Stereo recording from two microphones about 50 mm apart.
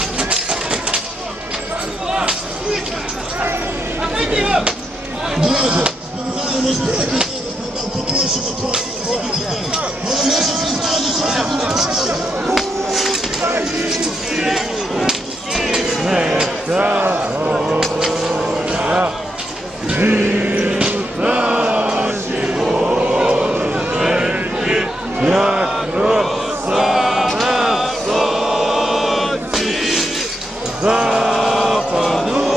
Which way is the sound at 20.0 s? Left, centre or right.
Right.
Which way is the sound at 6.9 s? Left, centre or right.
Centre.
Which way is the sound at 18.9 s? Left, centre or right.
Right.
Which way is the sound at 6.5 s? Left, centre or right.
Centre.